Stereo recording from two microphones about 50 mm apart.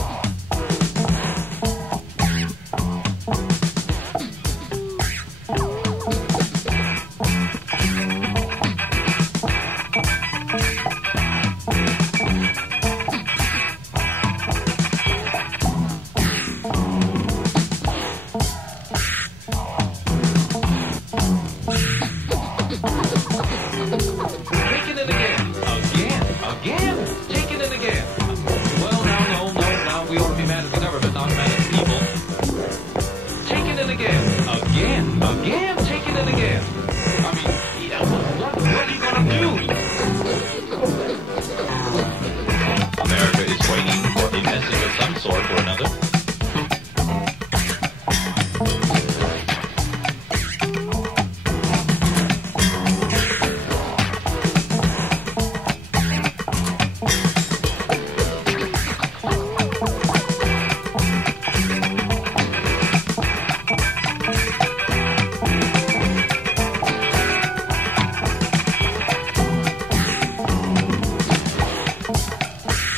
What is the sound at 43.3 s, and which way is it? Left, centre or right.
Music, centre.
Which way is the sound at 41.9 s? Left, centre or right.
Left.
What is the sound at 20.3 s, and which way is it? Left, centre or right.
Music, left.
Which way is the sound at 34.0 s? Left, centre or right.
Left.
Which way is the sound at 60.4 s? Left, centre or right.
Left.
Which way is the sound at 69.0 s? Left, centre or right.
Centre.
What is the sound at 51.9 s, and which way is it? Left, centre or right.
Music, left.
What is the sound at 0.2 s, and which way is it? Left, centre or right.
Music, left.